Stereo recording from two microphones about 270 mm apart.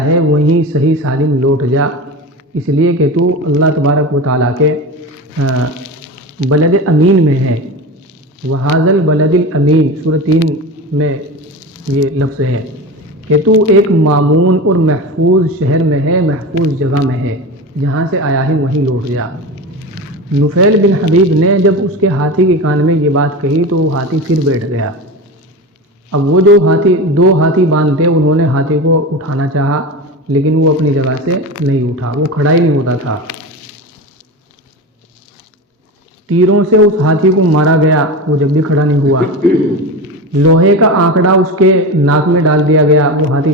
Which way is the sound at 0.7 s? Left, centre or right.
Right.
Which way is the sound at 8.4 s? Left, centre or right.
Right.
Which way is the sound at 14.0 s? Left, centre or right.
Right.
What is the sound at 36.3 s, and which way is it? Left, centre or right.
A man's voice, right.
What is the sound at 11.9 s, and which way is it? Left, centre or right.
Speech, right.